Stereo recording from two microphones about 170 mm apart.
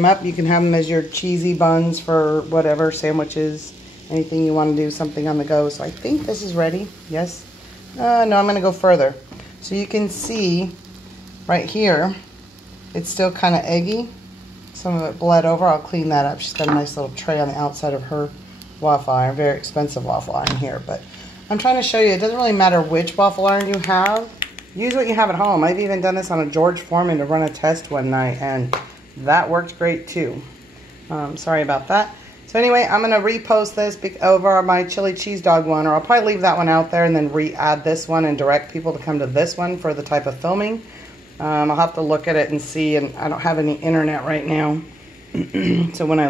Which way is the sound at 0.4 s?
45° left (ahead or behind).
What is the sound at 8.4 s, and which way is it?
Speech, 10° left (ahead or behind).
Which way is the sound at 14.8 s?
20° left (ahead or behind).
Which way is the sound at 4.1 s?
25° left (ahead or behind).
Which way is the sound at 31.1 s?
5° right (ahead or behind).